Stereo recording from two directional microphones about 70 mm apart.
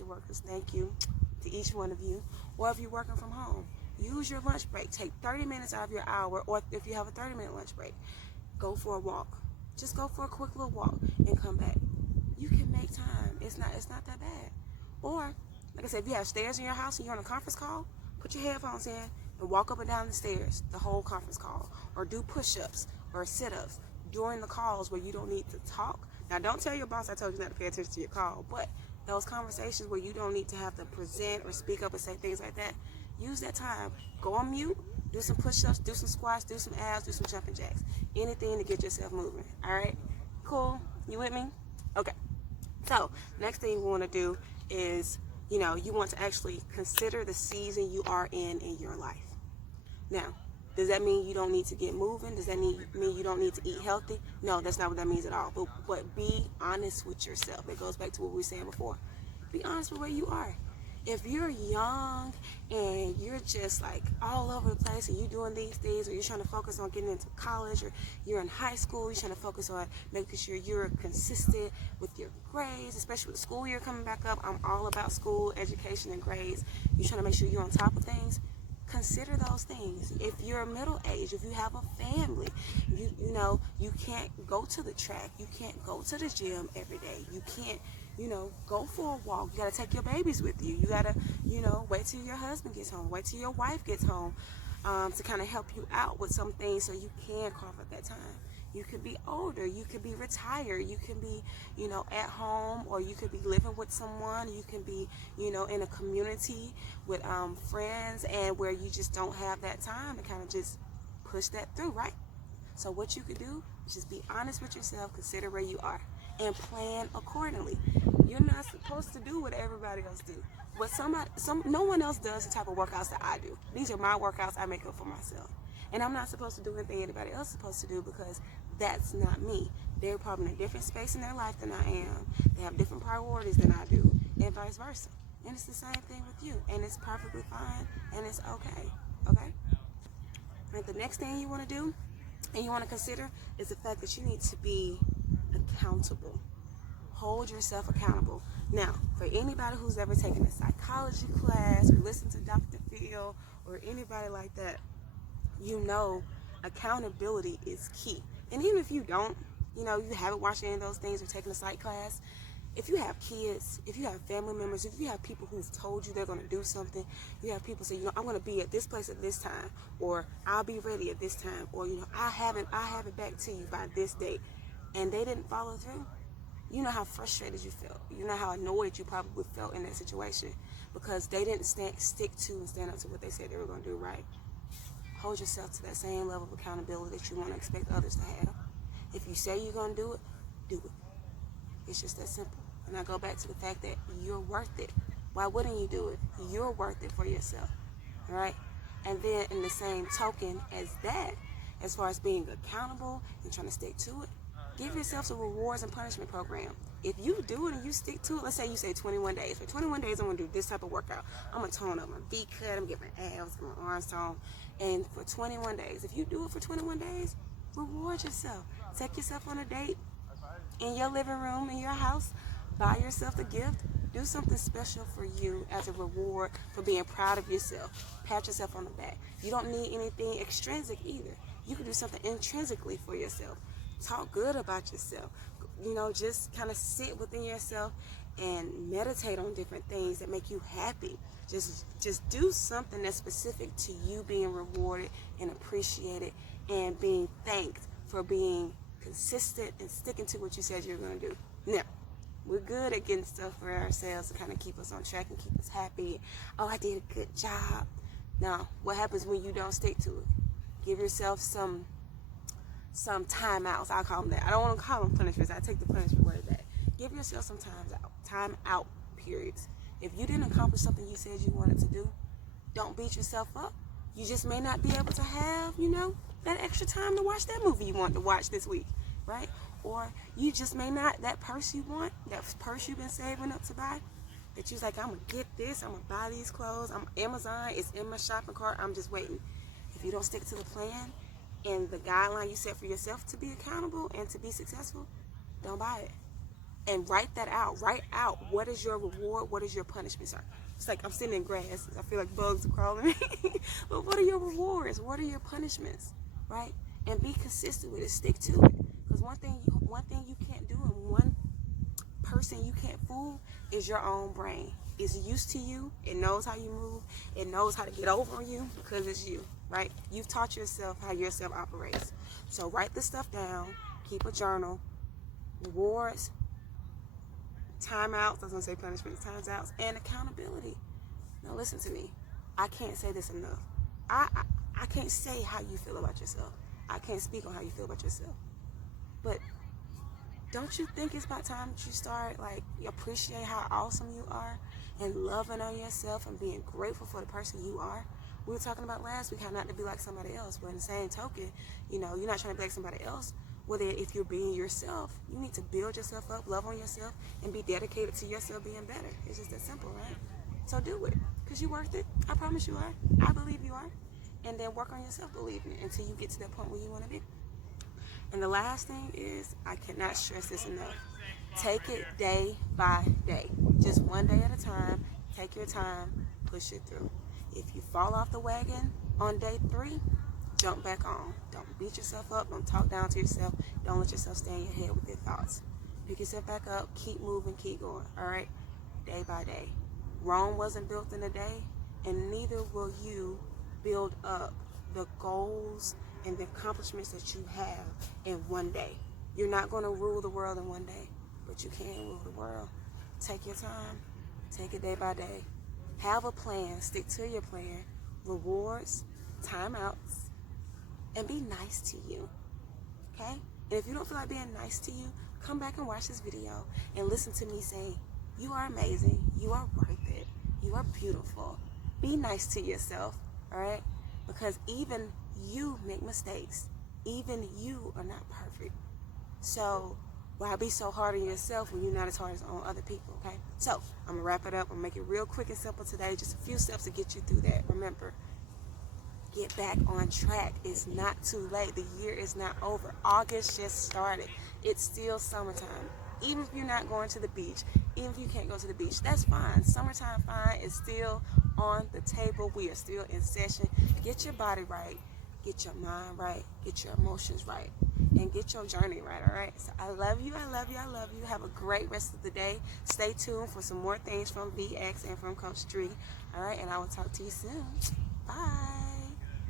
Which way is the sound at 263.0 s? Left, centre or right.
Left.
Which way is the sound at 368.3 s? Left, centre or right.
Left.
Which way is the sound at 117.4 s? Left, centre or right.
Left.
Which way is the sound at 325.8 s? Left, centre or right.
Left.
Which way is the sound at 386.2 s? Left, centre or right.
Left.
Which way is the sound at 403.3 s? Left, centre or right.
Left.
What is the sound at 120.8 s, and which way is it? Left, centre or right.
Speech, left.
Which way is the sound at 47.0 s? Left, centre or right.
Left.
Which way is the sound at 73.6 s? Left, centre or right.
Left.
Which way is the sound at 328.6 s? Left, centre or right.
Left.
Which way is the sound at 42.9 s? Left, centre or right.
Left.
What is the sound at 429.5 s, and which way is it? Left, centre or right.
Speech, left.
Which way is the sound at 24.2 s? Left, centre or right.
Left.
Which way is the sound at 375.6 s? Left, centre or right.
Left.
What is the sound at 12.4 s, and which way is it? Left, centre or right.
Speech, left.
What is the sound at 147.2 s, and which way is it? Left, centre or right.
Speech, left.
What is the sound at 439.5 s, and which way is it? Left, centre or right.
Speech, left.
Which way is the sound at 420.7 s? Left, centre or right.
Left.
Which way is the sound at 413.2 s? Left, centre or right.
Left.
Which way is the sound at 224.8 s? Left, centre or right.
Left.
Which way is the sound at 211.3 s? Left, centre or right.
Left.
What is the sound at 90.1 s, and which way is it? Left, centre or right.
Speech, left.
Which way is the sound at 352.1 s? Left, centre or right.
Left.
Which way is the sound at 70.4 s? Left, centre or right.
Left.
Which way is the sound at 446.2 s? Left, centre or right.
Left.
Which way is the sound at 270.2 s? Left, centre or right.
Left.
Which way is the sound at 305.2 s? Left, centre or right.
Left.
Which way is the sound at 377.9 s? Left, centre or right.
Left.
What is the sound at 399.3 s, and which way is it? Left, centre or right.
A woman's voice, left.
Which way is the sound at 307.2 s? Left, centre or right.
Left.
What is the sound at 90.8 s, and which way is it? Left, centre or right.
A woman's voice, left.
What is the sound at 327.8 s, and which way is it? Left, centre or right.
Speech, left.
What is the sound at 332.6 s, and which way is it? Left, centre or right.
Speech, left.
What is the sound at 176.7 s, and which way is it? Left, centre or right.
Speech, left.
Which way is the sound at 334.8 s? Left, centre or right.
Left.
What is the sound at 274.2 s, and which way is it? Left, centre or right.
Speech, left.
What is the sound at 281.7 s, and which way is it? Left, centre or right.
A woman's voice, left.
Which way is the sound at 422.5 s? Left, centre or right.
Left.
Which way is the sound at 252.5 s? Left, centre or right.
Left.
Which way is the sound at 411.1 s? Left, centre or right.
Left.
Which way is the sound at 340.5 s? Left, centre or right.
Left.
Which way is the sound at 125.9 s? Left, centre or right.
Left.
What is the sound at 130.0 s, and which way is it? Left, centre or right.
Speech, left.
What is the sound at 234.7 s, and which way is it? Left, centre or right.
Speech, left.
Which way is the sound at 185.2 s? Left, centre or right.
Left.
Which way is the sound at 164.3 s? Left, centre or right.
Left.